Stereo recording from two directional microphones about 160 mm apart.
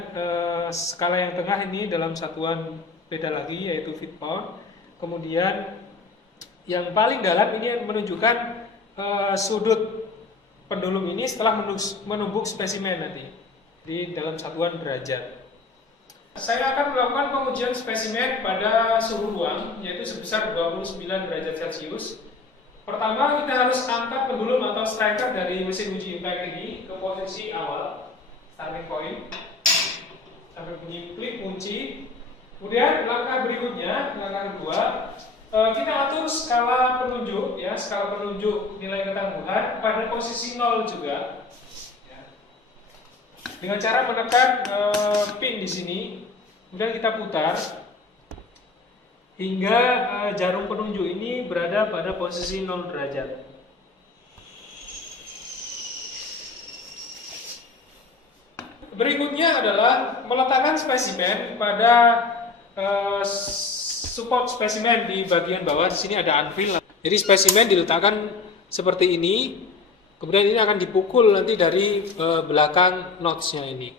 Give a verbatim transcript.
uh, skala yang tengah ini dalam satuan beda lagi, yaitu feet pound. Kemudian yang paling dalam ini menunjukkan uh, sudut pendulum ini setelah menumbuk spesimen nanti di dalam satuan derajat. Saya akan melakukan pengujian spesimen pada suhu ruang, yaitu sebesar dua puluh sembilan derajat Celcius. Pertama, kita harus angkat pendulum atau striker dari mesin uji impact ini ke posisi awal, starting point, sampai bunyi klik kunci. Kemudian langkah berikutnya, langkah kedua, kita atur skala penunjuk, ya, skala penunjuk nilai ketangguhan pada posisi nol juga, ya. Dengan cara menekan uh, pin di sini, kemudian kita putar hingga uh, jarum penunjuk ini berada pada posisi nol derajat. Berikutnya adalah meletakkan spesimen pada uh, support spesimen di bagian bawah. Di sini ada anvil. Jadi spesimen diletakkan seperti ini. Kemudian ini akan dipukul nanti dari e, belakang notch-nya ini.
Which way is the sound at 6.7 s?
20° left (ahead or behind).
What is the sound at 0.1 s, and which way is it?
Speech, 20° left (ahead or behind).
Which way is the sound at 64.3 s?
20° left (ahead or behind).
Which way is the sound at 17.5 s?
10° left (ahead or behind).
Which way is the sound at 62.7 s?
10° left (ahead or behind).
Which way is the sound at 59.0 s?
35° left (ahead or behind).